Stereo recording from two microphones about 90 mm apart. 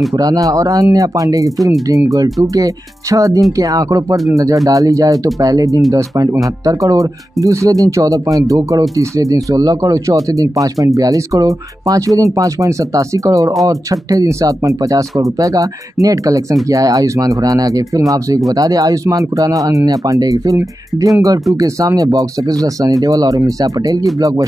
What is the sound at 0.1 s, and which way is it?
Speech, 45° right (ahead or behind).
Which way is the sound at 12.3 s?
40° right (ahead or behind).